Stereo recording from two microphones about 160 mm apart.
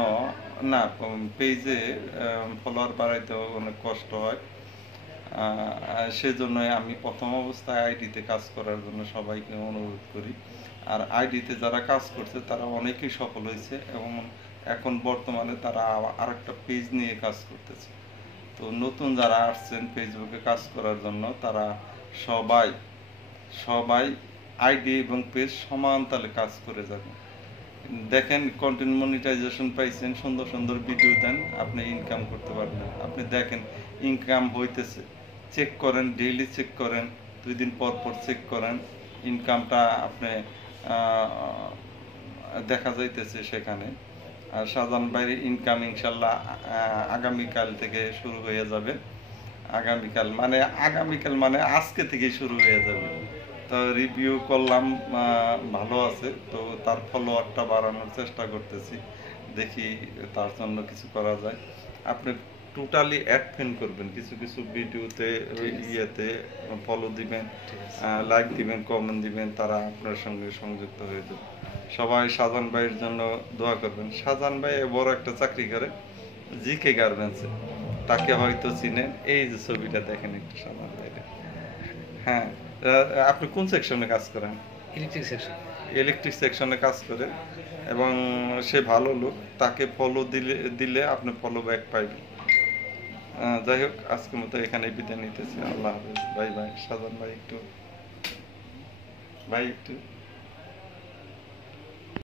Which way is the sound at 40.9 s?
30° left (ahead or behind).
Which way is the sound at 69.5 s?
40° left (ahead or behind).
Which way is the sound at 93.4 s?
20° left (ahead or behind).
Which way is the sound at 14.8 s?
30° left (ahead or behind).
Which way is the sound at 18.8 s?
30° left (ahead or behind).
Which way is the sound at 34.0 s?
30° left (ahead or behind).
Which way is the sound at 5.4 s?
30° left (ahead or behind).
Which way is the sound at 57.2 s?
25° left (ahead or behind).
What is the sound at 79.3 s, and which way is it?
Speech, 35° left (ahead or behind).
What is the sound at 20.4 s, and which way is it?
Speech, 30° left (ahead or behind).